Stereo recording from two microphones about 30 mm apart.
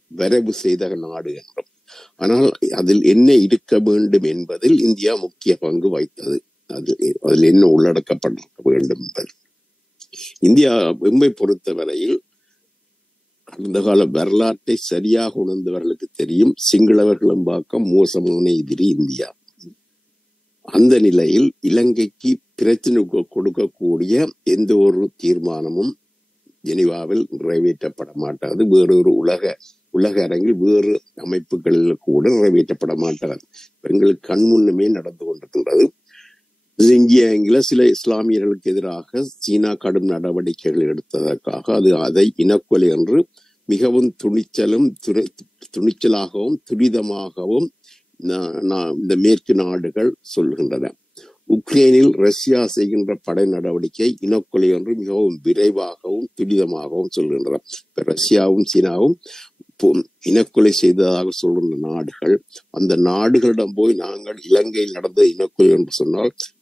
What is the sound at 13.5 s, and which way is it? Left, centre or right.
Speech, centre.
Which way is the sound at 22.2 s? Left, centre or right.
Centre.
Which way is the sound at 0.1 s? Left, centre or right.
Centre.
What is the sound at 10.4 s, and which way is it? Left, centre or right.
Speech, centre.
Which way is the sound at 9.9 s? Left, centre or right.
Centre.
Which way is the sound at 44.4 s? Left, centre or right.
Centre.